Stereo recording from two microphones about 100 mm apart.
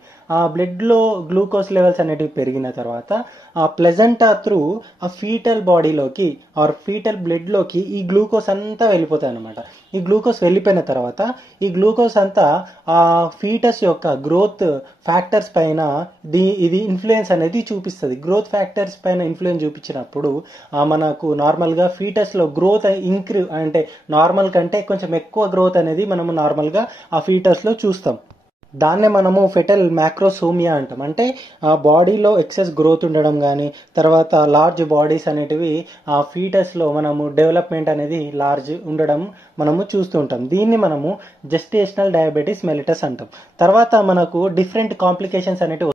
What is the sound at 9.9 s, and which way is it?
Speech, 30° right (ahead or behind).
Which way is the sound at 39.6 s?
30° right (ahead or behind).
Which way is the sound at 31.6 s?
50° right (ahead or behind).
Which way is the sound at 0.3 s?
25° right (ahead or behind).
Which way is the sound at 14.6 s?
40° right (ahead or behind).